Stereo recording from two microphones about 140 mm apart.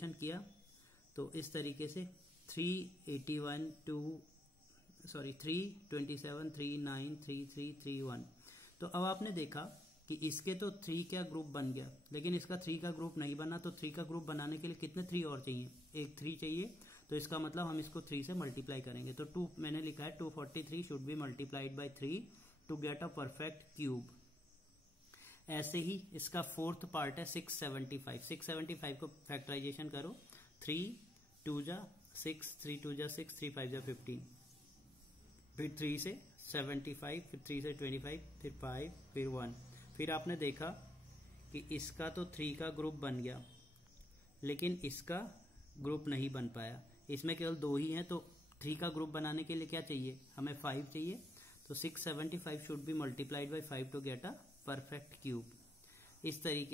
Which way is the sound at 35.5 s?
15° left (ahead or behind).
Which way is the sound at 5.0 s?
20° left (ahead or behind).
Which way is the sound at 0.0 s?
20° left (ahead or behind).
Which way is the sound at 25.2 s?
15° left (ahead or behind).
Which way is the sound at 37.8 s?
20° left (ahead or behind).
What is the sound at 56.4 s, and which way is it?
A man's voice, 15° left (ahead or behind).